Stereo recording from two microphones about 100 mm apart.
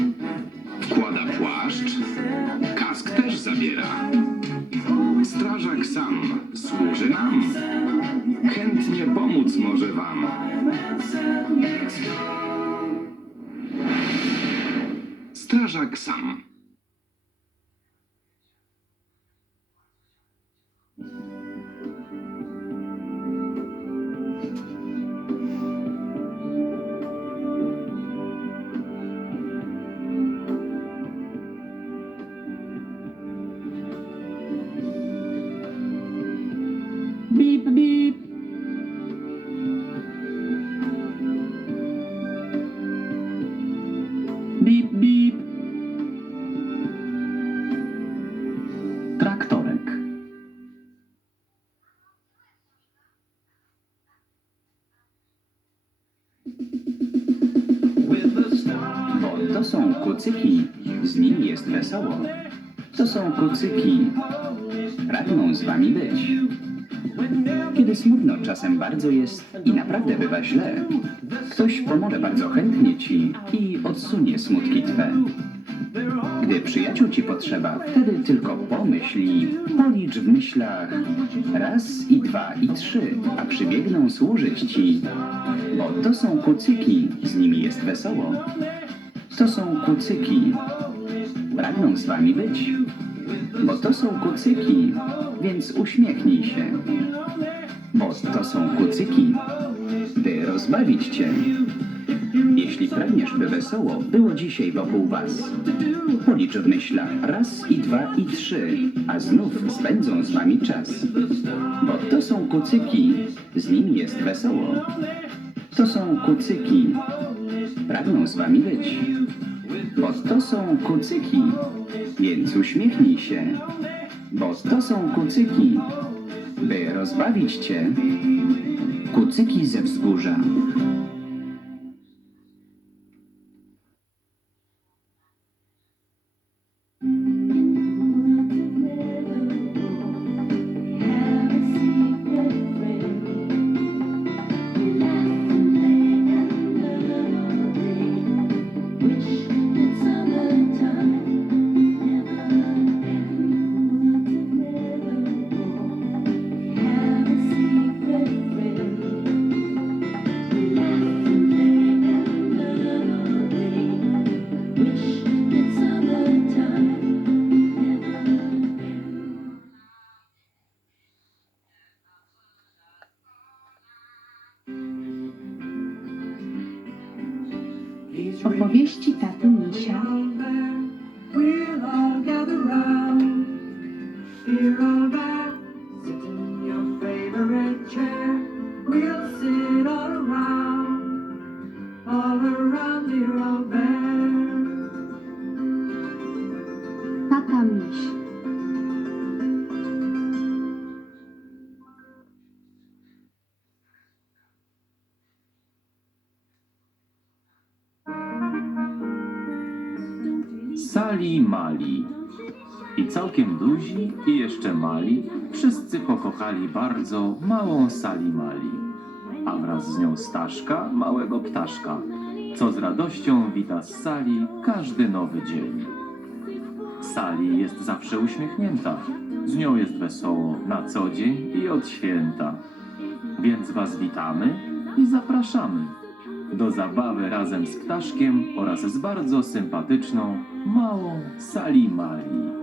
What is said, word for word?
Wkłada płaszcz, kask też zabiera. Strażak sam służy nam, chętnie pomóc może wam. Strażak sam. Bip, bip. Bip, bip. Traktorek. Bo to są kucyki, z nimi jest wesoło. To są kucyki, pragną z wami być. Kiedy smutno czasem bardzo jest i naprawdę bywa źle, ktoś pomoże bardzo chętnie ci i odsunie smutki twe. Gdy przyjaciół ci potrzeba, wtedy tylko pomyśl i policz w myślach raz i dwa i trzy, a przybiegną służyć ci. Bo to są kucyki, z nimi jest wesoło. To są kucyki, pragną z wami być. Bo to są kucyki, więc uśmiechnij się. Bo to są kucyki, by rozbawić cię. Jeśli pragniesz, by wesoło było dzisiaj wokół was, policz w myślach raz i dwa i trzy, a znów spędzą z wami czas. Bo to są kucyki, z nimi jest wesoło. To są kucyki, pragną z wami być. Bo to są kucyki, więc uśmiechnij się. Bo to są kucyki, by rozbawić cię. Kucyki ze wzgórza. Opowieści taty Misia. Tata Miś. Sali mali. I całkiem duzi, i jeszcze mali, wszyscy pokochali bardzo małą Sali mali. A wraz z nią Staszka, małego ptaszka, co z radością wita z Sali każdy nowy dzień. Sali jest zawsze uśmiechnięta, z nią jest wesoło na co dzień i od święta. Więc was witamy i zapraszamy do zabawy razem z ptaszkiem oraz z bardzo sympatyczną, małą Sali mali.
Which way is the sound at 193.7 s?
10° right (ahead or behind).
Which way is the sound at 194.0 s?
5° left (ahead or behind).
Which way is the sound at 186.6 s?
5° left (ahead or behind).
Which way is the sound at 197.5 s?
Centre (ahead or behind).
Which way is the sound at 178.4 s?
15° right (ahead or behind).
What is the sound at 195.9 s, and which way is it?
Music, 5° left (ahead or behind).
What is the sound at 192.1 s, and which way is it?
Music, 5° left (ahead or behind).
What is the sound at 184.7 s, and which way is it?
Music, 5° right (ahead or behind).